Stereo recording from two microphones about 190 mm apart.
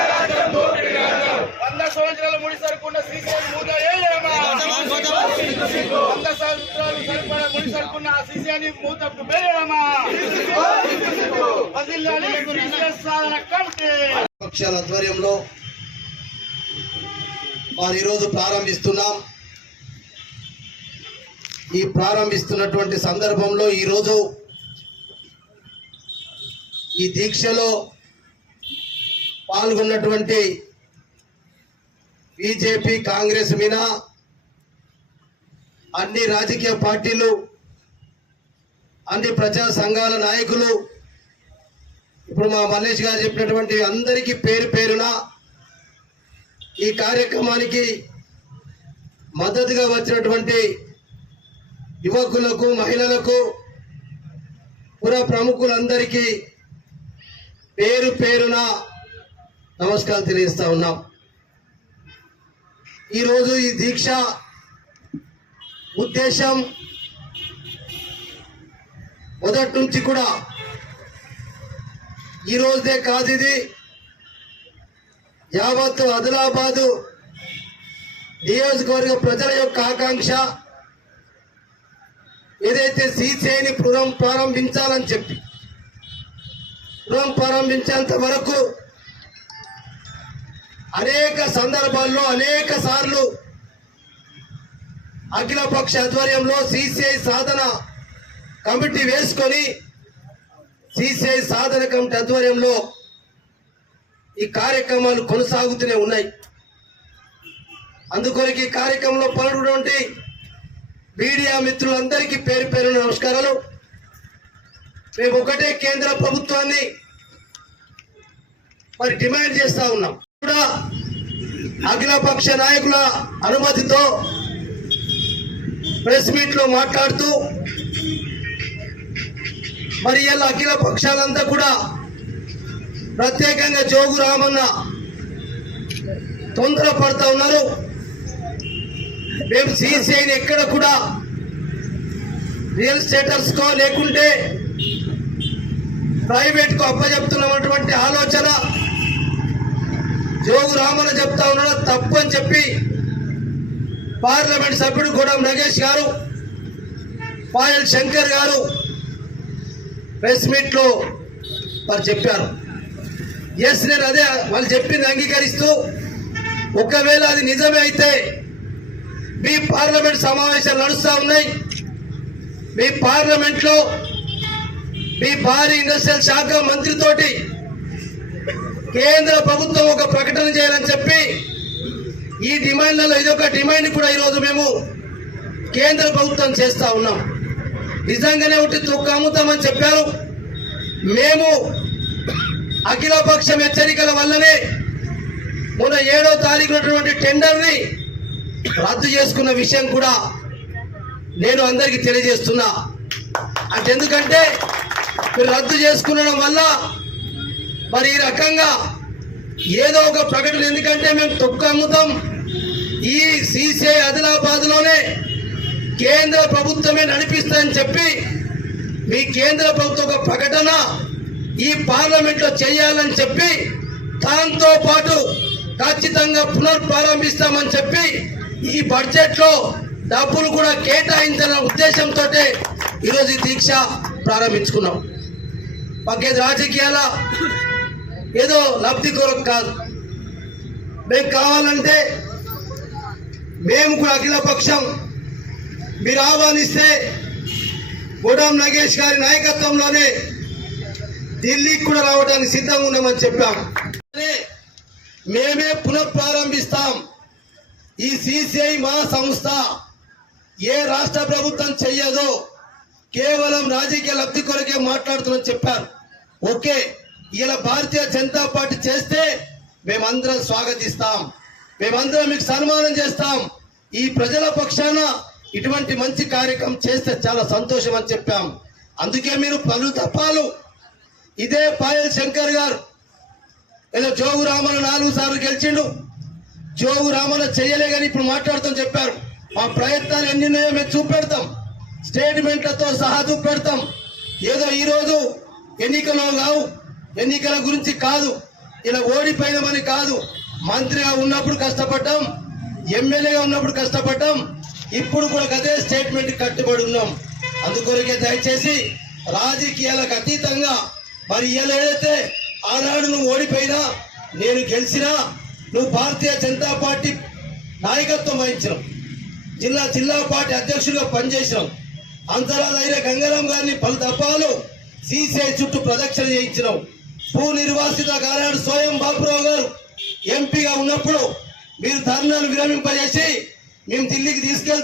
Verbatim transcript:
వంద సంవత్సరాల ముడి సరుకున్న శ్రీశైలం మూత వంద సంవత్సరాలు సరిపడ ముడి సరుకున్న ఆ శ్రీశైలం మూతకు బేరమా సాధన కమిటీ పక్షాల ఆధ్వర్యంలో వారు ఈరోజు ప్రారంభిస్తున్నాం. ఈ ప్రారంభిస్తున్నటువంటి సందర్భంలో ఈరోజు ఈ దీక్షలో పాల్గొన్నటువంటి బీజేపీ కాంగ్రెస్ మీద అన్ని రాజకీయ పార్టీలు అన్ని ప్రజా సంఘాల నాయకులు ఇప్పుడు మా మల్లేష్ గారు చెప్పినటువంటి అందరికీ పేరు పేరున ఈ కార్యక్రమానికి మద్దతుగా వచ్చినటువంటి యువకులకు మహిళలకు పుర ప్రముఖులందరికీ పేరు పేరున నమస్కారం తెలియజేస్తా ఉన్నాం. ఈరోజు ఈ దీక్ష ఉద్దేశం మొదటి నుంచి కూడా ఈ రోజుదే కాదు, ఇది యావత్తు ఆదిలాబాదు నియోజకవర్గ ప్రజల యొక్క ఆకాంక్ష. ఏదైతే శ్రీశైలం పురం ప్రారంభించాలని చెప్పి పురం ప్రారంభించేంత వరకు అనేక సందర్భాల్లో అనేక సార్లు అఖిలపక్ష ఆధ్వర్యంలో సిసిఐ సాధన కమిటీ వేసుకొని సిసిఐ సాధన కమిటీ ఆధ్వర్యంలో ఈ కార్యక్రమాలు కొనసాగుతూనే ఉన్నాయి. అందుకొరకు ఈ కార్యక్రమంలో పాల్గొన్నటువంటి మీడియా మిత్రులందరికీ పేరు పేరు నమస్కారాలు. మేము ఒకటే కేంద్ర ప్రభుత్వాన్ని మరి డిమాండ్ చేస్తా ఉన్నాం. కూడా అఖిలపక్ష నాయకుల అనుమతితో ప్రెస్ మీట్ లో మాట్లాడుతూ మరి ఇలా అఖిల పక్షాలంతా కూడా ప్రత్యేకంగా జోగు రామన్న తొందరపడతా ఉన్నారు. మేము సిసిఐని ఎక్కడ కూడా రియల్ స్టేటస్ కో లేకుంటే ప్రైవేట్ కు అప్పచెప్తున్నటువంటి ఆలోచన జోగు రామన్న చెప్తా ఉన్నాడు తప్పు అని చెప్పి పార్లమెంట్ సభ్యుడు గూడెం నగేష్ గారు, పాయల్ శంకర్ గారు ప్రెస్ మీట్ లో వారు చెప్పారు. ఎస్, నేను అదే వాళ్ళు చెప్పింది అంగీకరిస్తూ ఒకవేళ అది నిజమే అయితే మీ పార్లమెంట్ సమావేశాలు నడుస్తూ ఉన్నాయి. మీ పార్లమెంట్ లో మీ భారీ ఇండస్ట్రియల్ శాఖ మంత్రితోటి కేంద్ర ప్రభుత్వం ఒక ప్రకటన చేయాలని చెప్పి ఈ డిమాండ్లలో ఇదొక డిమాండ్ కూడా ఈరోజు మేము కేంద్ర ప్రభుత్వం చేస్తా ఉన్నాం. నిజంగానే ఒకటి తొక్క అమ్ముతామని చెప్పారు. మేము అఖిలపక్షం హెచ్చరికల వల్లనే మొన్న ఏడో తారీఖు ఉన్నటువంటి టెండర్ని రద్దు చేసుకున్న విషయం కూడా నేను అందరికీ తెలియజేస్తున్నా. అంటే ఎందుకంటే మీరు రద్దు చేసుకునడం వల్ల మరి ఈ రకంగా ఏదో ఒక ప్రకటన, ఎందుకంటే మేము తొక్క అమ్ముతాం, ఈ సీసీఐ ఆదిలాబాద్లోనే కేంద్ర ప్రభుత్వమే నడిపిస్తుందని చెప్పి మీ కేంద్ర ప్రభుత్వ ఒక ప్రకటన ఈ పార్లమెంట్లో చేయాలని చెప్పి, దాంతో పాటు ఖచ్చితంగా పునర్ప్రారంభిస్తామని చెప్పి ఈ బడ్జెట్లో డబ్బులు కూడా కేటాయించాలన్న ఉద్దేశంతో ఈరోజు ఈ దీక్ష ప్రారంభించుకున్నాం. మాకే రాజకీయాల ఏదో లబ్ధి కొరకు కాదు. మేము కావాలంటే మేము కూడా అఖిలపక్షం మీరు ఆహ్వానిస్తే గోడాం నగేష్ గారి నాయకత్వంలోనే ఢిల్లీకి కూడా రావడానికి సిద్ధంగా ఉన్నామని చెప్పాం. మేమే పునఃప్రారంభిస్తాం. ఈ సీసీఐ మా సంస్థ ఏ రాష్ట్ర ప్రభుత్వం చెయ్యదో, కేవలం రాజకీయ లబ్ధి కొరకే మాట్లాడుతుందని చెప్పారు. ఓకే, ఇలా భారతీయ జనతా పార్టీ చేస్తే మేమందరం స్వాగతిస్తాం, మేమందరం మీకు సన్మానం చేస్తాం. ఈ ప్రజల పక్షాన ఇటువంటి మంచి కార్యక్రమం చేస్తే చాలా సంతోషం అని చెప్పాం. అందుకే మీరు పలు తపాలు ఇదే పాయల్ శంకర్ గారు ఏదో జోగు రామన్న నాలుగు సార్లు గెలిచిండు, జోగు రామన్న చెయ్యలే కానీ ఇప్పుడు మాట్లాడుతాం చెప్పారు. మా ప్రయత్నాలు ఎన్ని ఉన్నాయో మేము చూపెడతాం, స్టేట్మెంట్లతో సహా చూపెడతాం. ఏదో ఈరోజు ఎన్నికలో కావు, ఎన్నికల గురించి కాదు, ఇలా ఓడిపోయినామని కాదు. మంత్రిగా ఉన్నప్పుడు కష్టపడ్డాం, ఎమ్మెల్యేగా ఉన్నప్పుడు కష్టపడ్డాం, ఇప్పుడు కూడా అదే స్టేట్మెంట్ కట్టుబడి ఉన్నాం. అందుకొరకే దయచేసి రాజకీయాలకు అతీతంగా మరి ఇలా ఏదైతే ఆనాడు నువ్వు ఓడిపోయినా నేను గెలిచినా నువ్వు భారతీయ జనతా పార్టీ నాయకత్వం వహించినావు, జిల్లా జిల్లా పార్టీ అధ్యక్షుడిగా పనిచేసినావు, అంతరాలైన గంగారాం గారిని పలు దఫాలు సీసీఐ చుట్టూ ప్రదక్షిణ చేయించినావు. భూ నిర్వాసిత గారాడు స్వయం బాపురావు గారు ఎంపీగా ఉన్నప్పుడు మీరు ధర్నాలు విరమింపజేసి మేము ఢిల్లీకి తీసుకెళ్తాం.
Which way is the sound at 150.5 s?
55° left (ahead or behind).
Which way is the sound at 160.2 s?
50° left (ahead or behind).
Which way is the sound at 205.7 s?
55° left (ahead or behind).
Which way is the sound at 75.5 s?
50° left (ahead or behind).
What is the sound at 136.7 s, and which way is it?
A man's voice, 55° left (ahead or behind).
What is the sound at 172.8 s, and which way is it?
A man's voice, 55° left (ahead or behind).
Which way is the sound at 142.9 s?
50° left (ahead or behind).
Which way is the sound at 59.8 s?
50° left (ahead or behind).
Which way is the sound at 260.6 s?
50° left (ahead or behind).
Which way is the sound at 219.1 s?
55° left (ahead or behind).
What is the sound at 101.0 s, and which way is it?
A man's voice, 55° left (ahead or behind).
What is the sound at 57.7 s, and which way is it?
A man's voice, 50° left (ahead or behind).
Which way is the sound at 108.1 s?
55° left (ahead or behind).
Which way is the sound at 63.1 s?
50° left (ahead or behind).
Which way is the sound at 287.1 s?
50° left (ahead or behind).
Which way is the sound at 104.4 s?
55° left (ahead or behind).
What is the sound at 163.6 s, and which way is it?
A man's voice, 50° left (ahead or behind).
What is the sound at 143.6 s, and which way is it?
A man's voice, 50° left (ahead or behind).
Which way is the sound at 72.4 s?
50° left (ahead or behind).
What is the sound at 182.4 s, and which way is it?
A man's voice, 55° left (ahead or behind).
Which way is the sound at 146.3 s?
50° left (ahead or behind).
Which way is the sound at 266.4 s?
55° left (ahead or behind).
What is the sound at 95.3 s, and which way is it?
A man's voice, 50° left (ahead or behind).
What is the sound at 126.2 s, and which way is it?
A man's voice, 50° left (ahead or behind).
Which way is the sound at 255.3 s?
50° left (ahead or behind).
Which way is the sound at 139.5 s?
50° left (ahead or behind).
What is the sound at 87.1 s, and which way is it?
A man's voice, 50° left (ahead or behind).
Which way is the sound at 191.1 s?
55° left (ahead or behind).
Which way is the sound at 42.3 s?
50° left (ahead or behind).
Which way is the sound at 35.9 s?
50° left (ahead or behind).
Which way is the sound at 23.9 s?
50° left (ahead or behind).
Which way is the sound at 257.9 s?
50° left (ahead or behind).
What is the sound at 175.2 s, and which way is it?
A man's voice, 55° left (ahead or behind).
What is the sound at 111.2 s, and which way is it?
A man's voice, 55° left (ahead or behind).